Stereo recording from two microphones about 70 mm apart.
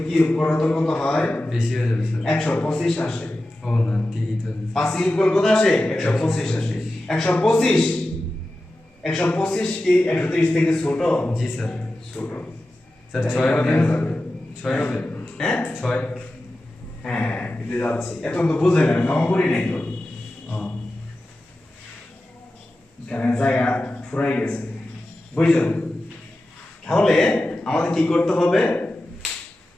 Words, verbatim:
কি পরিবর্তন কত হয় বেশি হয়ে যাবে স্যার একশো পঁচিশ আসে ও না ঠিকই তো পাঁচ ইকুয়াল কত আসে একশো পঁচিশ আসে একশো পঁচিশ একশো পঁচিশ কি একশো ত্রিশ থেকে ছোট জি স্যার ছোট স্যার ছয় হবে ছয় হবে হ্যাঁ ছয় হ্যাঁ এটা যাচ্ছে এখন তো বুঝে গেলেন নাম করি নাই তো ও কেন জায়গা ফুরাই গেছে বুঝছো তাহলে আমাদের কি করতে হবে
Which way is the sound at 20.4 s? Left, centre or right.
Centre.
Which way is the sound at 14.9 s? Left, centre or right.
Left.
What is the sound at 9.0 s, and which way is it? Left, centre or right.
A man's voice, centre.